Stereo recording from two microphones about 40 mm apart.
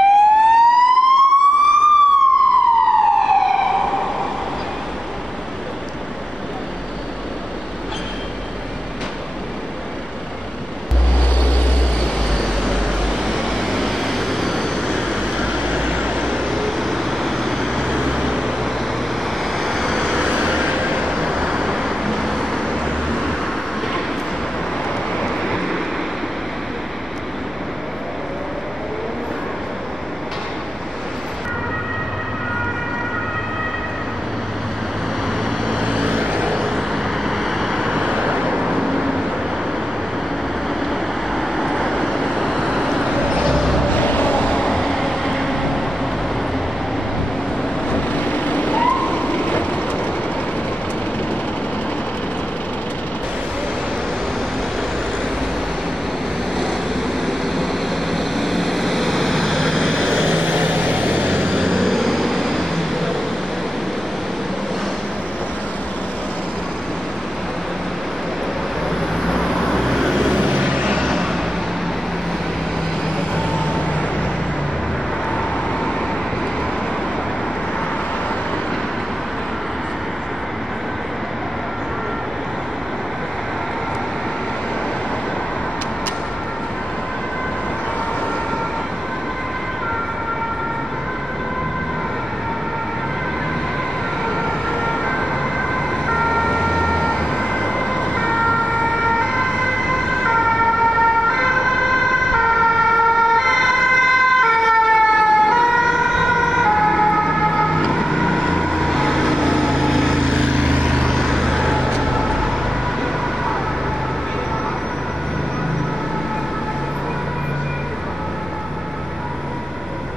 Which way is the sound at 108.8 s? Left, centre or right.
Centre.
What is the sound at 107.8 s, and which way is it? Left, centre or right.
Vehicle, centre.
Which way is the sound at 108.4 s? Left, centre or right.
Left.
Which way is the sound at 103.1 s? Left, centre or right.
Centre.